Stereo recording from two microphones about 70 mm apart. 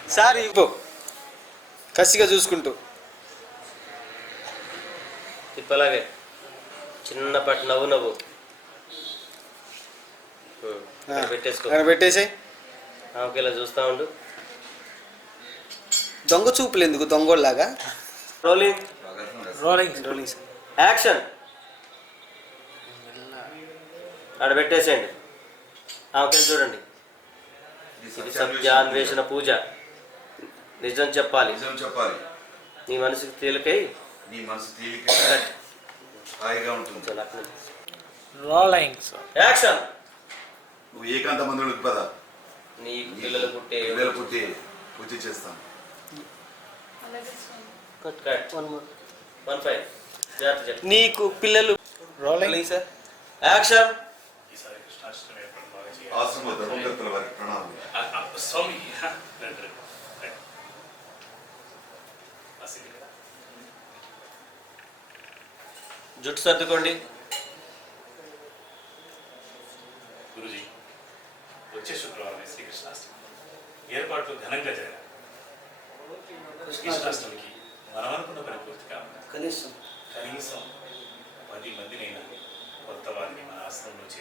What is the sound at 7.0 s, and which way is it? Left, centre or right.
Speech, centre.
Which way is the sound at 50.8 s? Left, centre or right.
Centre.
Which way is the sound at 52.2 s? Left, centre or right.
Centre.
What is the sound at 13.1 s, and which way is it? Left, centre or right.
Speech, centre.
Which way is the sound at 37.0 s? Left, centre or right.
Left.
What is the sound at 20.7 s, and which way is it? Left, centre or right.
Speech, left.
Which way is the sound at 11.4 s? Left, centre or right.
Centre.